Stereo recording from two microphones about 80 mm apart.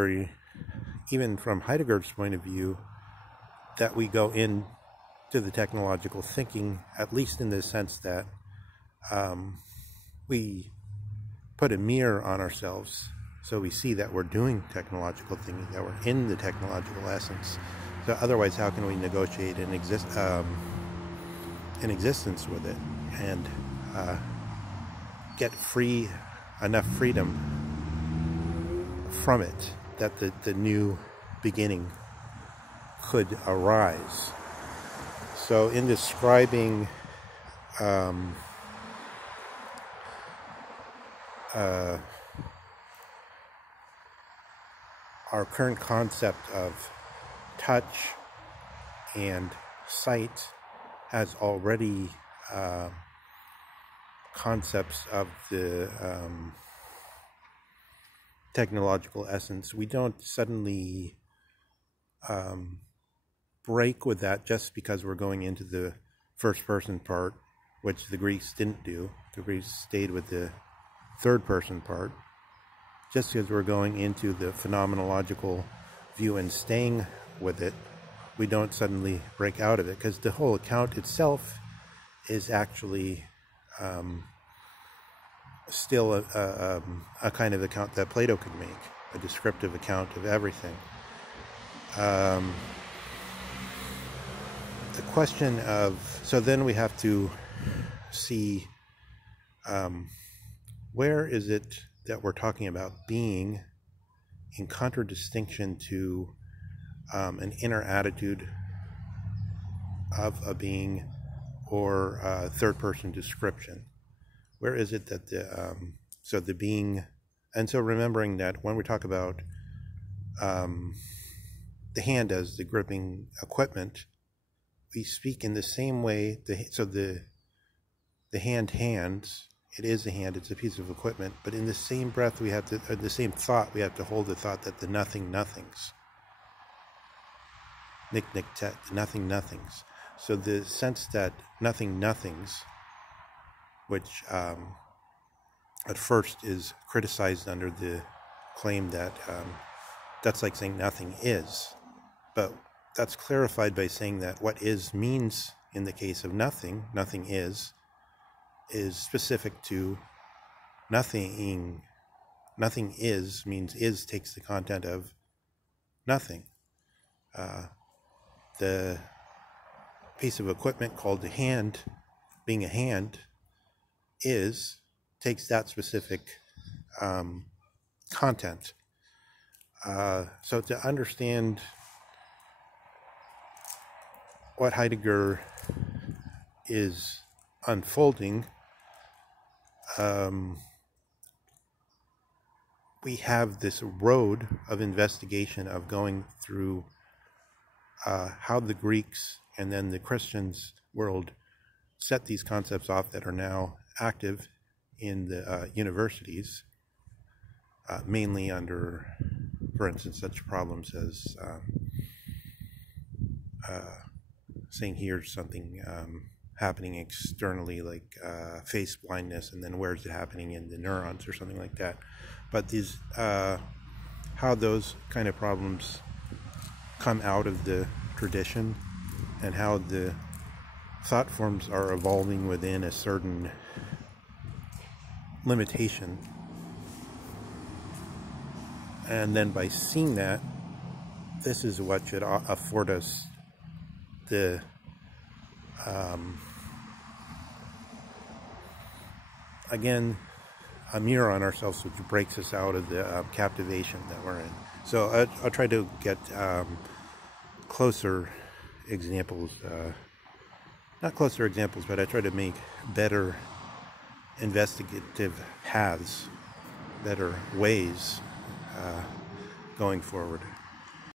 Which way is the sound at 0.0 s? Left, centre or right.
Right.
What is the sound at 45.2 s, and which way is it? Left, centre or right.
Speech, right.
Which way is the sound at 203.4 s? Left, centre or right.
Centre.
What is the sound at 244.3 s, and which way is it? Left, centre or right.
Speech, centre.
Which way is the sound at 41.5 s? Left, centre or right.
Centre.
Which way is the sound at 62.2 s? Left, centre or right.
Right.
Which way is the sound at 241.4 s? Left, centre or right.
Right.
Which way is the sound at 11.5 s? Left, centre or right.
Right.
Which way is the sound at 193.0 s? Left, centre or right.
Centre.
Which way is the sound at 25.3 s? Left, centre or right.
Centre.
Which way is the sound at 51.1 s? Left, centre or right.
Centre.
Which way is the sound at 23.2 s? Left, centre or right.
Centre.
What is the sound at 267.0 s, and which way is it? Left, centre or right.
Speech, centre.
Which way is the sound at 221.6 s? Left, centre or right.
Centre.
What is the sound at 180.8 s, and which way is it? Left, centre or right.
Speech, right.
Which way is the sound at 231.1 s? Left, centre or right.
Centre.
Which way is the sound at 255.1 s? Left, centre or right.
Centre.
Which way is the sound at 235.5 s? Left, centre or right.
Right.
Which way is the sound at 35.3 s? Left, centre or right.
Centre.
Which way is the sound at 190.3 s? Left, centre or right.
Right.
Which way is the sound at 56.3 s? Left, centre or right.
Right.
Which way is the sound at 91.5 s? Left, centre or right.
Centre.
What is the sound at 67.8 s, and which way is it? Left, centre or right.
Speech, right.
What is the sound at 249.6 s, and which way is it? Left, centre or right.
Speech, right.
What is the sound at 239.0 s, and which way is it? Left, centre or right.
Speech, centre.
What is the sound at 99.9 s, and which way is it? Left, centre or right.
Speech, right.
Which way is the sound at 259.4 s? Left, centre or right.
Left.